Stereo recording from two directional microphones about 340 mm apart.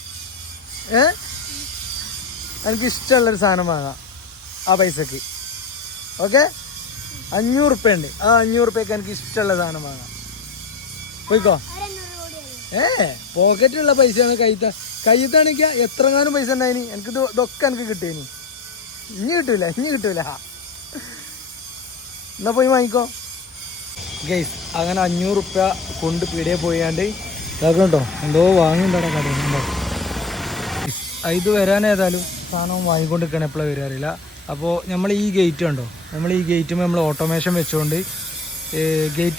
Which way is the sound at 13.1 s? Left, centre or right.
Left.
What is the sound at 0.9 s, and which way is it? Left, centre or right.
Speech, centre.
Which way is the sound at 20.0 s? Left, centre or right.
Centre.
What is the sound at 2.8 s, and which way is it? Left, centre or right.
Speech, centre.